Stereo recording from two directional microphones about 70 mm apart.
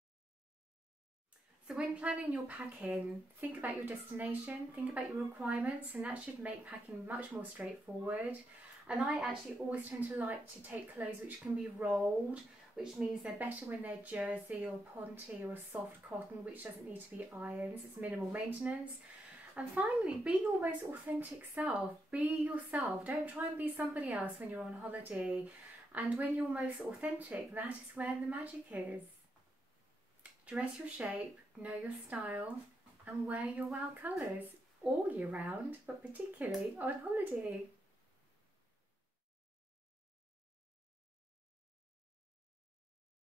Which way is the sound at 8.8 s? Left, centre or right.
Centre.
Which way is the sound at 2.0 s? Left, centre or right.
Centre.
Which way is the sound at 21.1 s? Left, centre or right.
Right.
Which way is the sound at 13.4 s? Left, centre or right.
Right.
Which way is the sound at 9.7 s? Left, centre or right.
Right.